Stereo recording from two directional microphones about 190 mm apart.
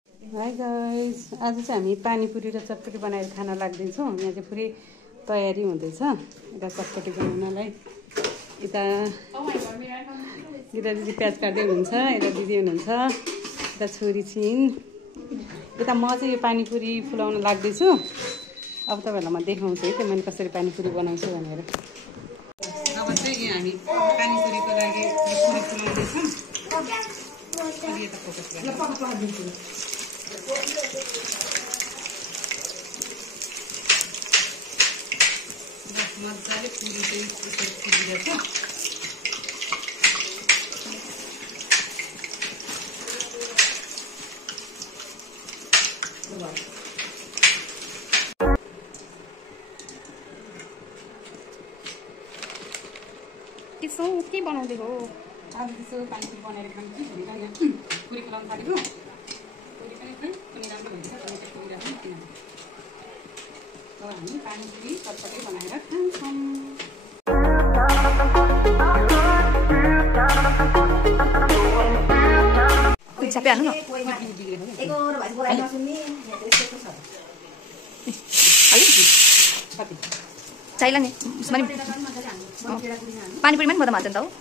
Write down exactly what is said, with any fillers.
High guys, आज चाहिँ हामी पानीपुरी र चटपटी बनाएर खान लाग्दैछौँ। यहाँ चाहिँ पुरै तयारी हुँदैछ यता चटपटी बनाउनलाई। यता यता दिदी प्याज काट्दै हुनुहुन्छ, यता दिदी हुनुहुन्छ, यता छोरी छिन्, यता म चाहिँ यो पानीपुरी फुलाउन लाग्दैछु। अब तपाईँहरूलाई म देखाउँछु है त्यो मैले कसरी पानीपुरी बनाउँछु भनेर। अब चाहिँ हामी पानीपुरीको लागि पुरी फुलाउँदैछौँ। यता फोकस गर्नु मजाले पुरी चाहिँ यसरी फुलिरहेछ। त्यसो के बनाउँदै हो? आज त्यसो पानीपुरी बनाएर खान्छु भनेर पुरी फुलाउनु थालेको। पुरी पनि खै पनि राम्रो भइदिन्छ, टमाटर पुरिराख्नु किनभने अब हामी पानीपुरी चटपटी बनाएर खान्छौँ। सबै हाल्नु न। चाहिला नि पानीपुरीमा पनि बदाम हाल्छ नि त हो।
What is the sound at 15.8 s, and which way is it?
Speech, 15° right (ahead or behind).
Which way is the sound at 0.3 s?
20° right (ahead or behind).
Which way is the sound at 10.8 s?
10° right (ahead or behind).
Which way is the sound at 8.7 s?
20° right (ahead or behind).